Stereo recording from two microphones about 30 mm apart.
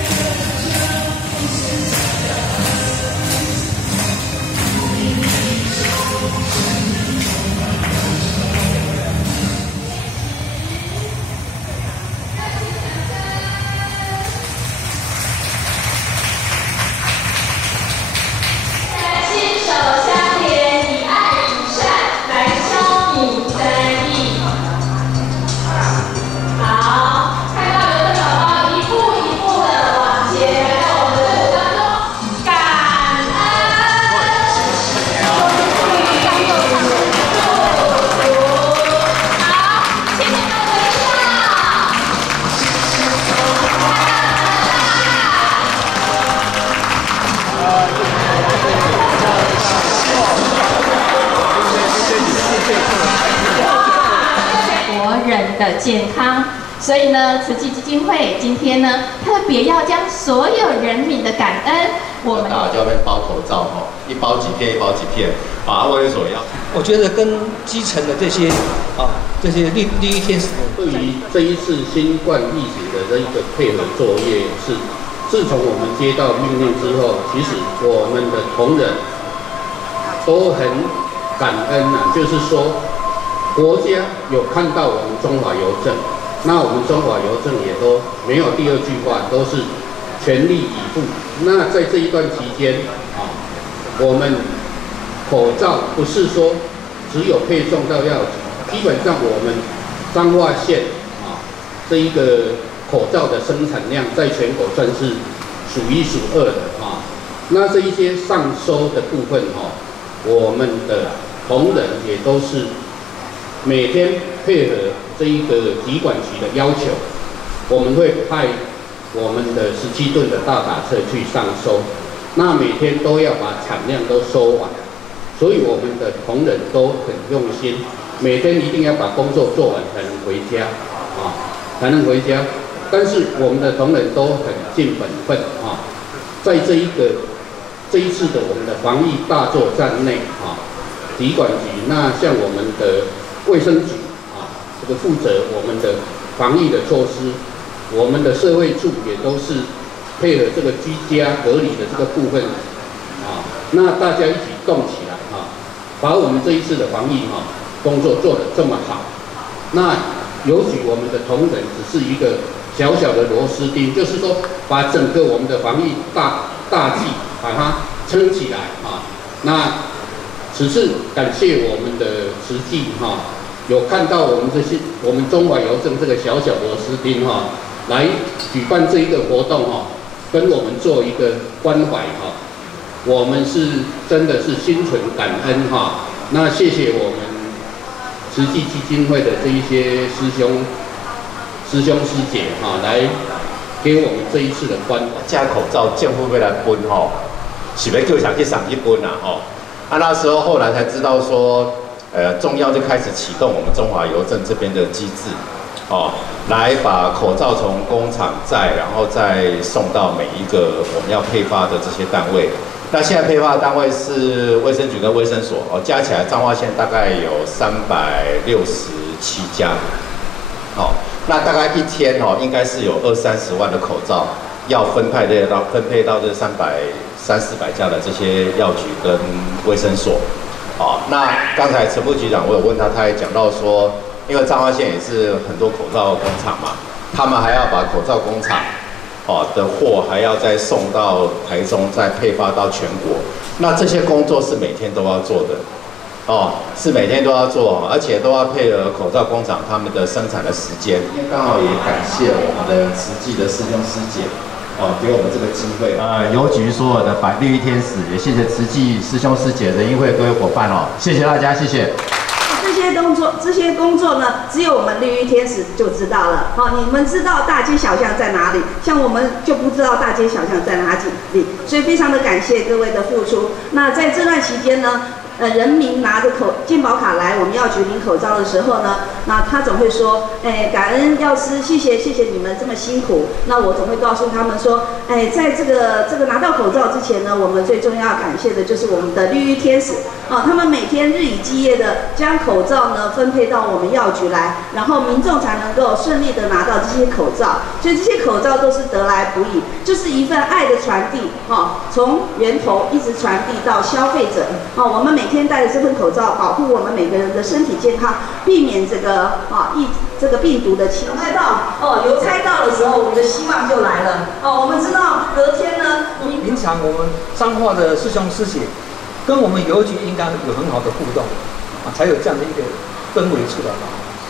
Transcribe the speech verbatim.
的健康，所以呢，慈济基金会今天呢，特别要将所有人民的感恩，我们大家就要包口罩哦，一包几片，一包几片，啊，为所要。我觉得跟基层的这些啊，这些利利益天使，对于这一次新冠疫情的这一个配合作业是，自从我们接到命令之后，其实我们的同仁都很感恩啊，就是说。 国家有看到我们中华邮政，那我们中华邮政也都没有第二句话，都是全力以赴。那在这一段期间啊，我们口罩不是说只有配送到药局，基本上我们彰化县啊这一个口罩的生产量在全国算是数一数二的啊。那这一些上收的部分哦，我们的同仁也都是。 每天配合这一个疾管局的要求，我们会派我们的十七吨的大卡车去上收，那每天都要把产量都收完，所以我们的同仁都很用心，每天一定要把工作做完才能回家啊，才能回家。但是我们的同仁都很尽本分啊，在这一个这一次的我们的防疫大作战内啊，疾管局那像我们的。 卫生局啊，这个负责我们的防疫的措施，我们的社会处也都是配合这个居家隔离的这个部分啊，那大家一起动起来啊，把我们这一次的防疫啊工作做得这么好。那尤其我们的同仁只是一个小小的螺丝钉，就是说把整个我们的防疫大大计把它撑起来啊，那。 此次感谢我们的慈济哈。 有看到我们这些我们中华邮政这个小小螺丝钉哈，来举办这一个活动哈，跟我们做一个关怀哈，我们是真的是心存感恩哈。那谢谢我们慈济基金会的这一些师兄、师兄师姐哈，来给我们这一次的关怀。加口罩政府要来分吼，是要叫想去赏一分啦吼。啊，那时候后来才知道说。 呃，中央就开始启动我们中华邮政这边的机制，哦，来把口罩从工厂再，然后再送到每一个我们要配发的这些单位。那现在配发的单位是卫生局跟卫生所，哦，加起来彰化县大概有三百六十七家，哦，那大概一天哦，应该是有二三十万的口罩要分派的到分配到这三百三四百家的这些药局跟卫生所。 哦，那刚才陈副局长我有问他，他也讲到说，因为彰化县也是很多口罩工厂嘛，他们还要把口罩工厂哦的货还要再送到台中，再配发到全国。那这些工作是每天都要做的，哦，是每天都要做，而且都要配合口罩工厂他们的生产的时间。今天刚好也感谢我们的慈济的师兄师姐。 哦，给我们这个机会。呃，邮局所有的百绿衣天使，也谢谢慈济师兄师姐、人医会各位伙伴哦，谢谢大家，谢谢。这些工作，这些工作呢，只有我们绿衣天使就知道了。好、哦，你们知道大街小巷在哪里，像我们就不知道大街小巷在哪里，所以非常的感谢各位的付出。那在这段期间呢？ 呃，人民拿着口健保卡来我们药局领口罩的时候呢，那他总会说，哎，感恩药师，谢谢谢谢你们这么辛苦。那我总会告诉他们说，哎，在这个这个拿到口罩之前呢，我们最重要感谢的就是我们的绿衣天使啊，他们每天日以继夜的将口罩呢分配到我们药局来，然后民众才能够顺利的拿到这些口罩。所以这些口罩都是得来不易，就是一份爱的传递啊，从源头一直传递到消费者啊，我们每 每天戴着这份口罩，保护我们每个人的身体健康，避免这个啊疫这个病毒的侵害到哦，邮差到的时候，我们的希望就来了哦。我们知道隔天呢，平常我们彰化的师兄师姐跟我们邮局应该有很好的互动啊，才有这样的一个氛围出来嘛。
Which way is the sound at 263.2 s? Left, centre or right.
Centre.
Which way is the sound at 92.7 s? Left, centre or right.
Centre.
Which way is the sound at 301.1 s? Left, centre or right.
Centre.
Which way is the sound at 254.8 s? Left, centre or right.
Centre.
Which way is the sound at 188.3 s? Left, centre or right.
Centre.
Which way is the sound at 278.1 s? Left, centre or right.
Centre.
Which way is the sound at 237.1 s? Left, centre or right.
Centre.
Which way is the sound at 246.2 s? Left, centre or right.
Centre.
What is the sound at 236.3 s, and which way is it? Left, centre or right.
A man's voice, centre.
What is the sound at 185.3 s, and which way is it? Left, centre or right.
A man's voice, centre.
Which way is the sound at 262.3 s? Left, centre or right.
Centre.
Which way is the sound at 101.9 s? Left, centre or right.
Centre.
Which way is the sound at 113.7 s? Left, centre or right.
Centre.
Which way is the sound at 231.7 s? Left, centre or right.
Centre.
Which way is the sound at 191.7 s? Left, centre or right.
Centre.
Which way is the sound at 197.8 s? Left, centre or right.
Centre.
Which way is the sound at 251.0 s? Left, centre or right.
Centre.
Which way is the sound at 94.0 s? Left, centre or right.
Centre.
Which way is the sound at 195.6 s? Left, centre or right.
Centre.